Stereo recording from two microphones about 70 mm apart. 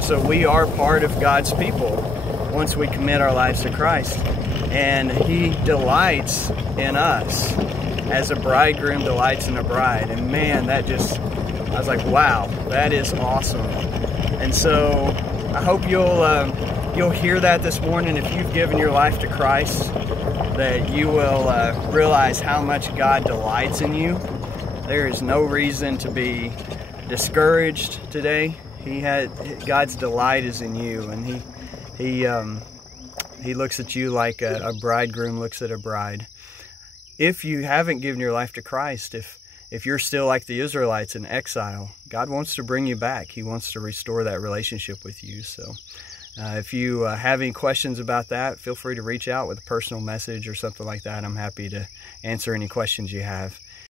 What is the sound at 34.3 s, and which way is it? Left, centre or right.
Speech, right.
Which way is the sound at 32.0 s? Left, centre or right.
Right.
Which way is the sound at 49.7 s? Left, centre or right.
Centre.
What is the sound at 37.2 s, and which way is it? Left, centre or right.
Speech, right.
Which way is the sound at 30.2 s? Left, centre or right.
Right.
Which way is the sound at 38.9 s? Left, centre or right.
Right.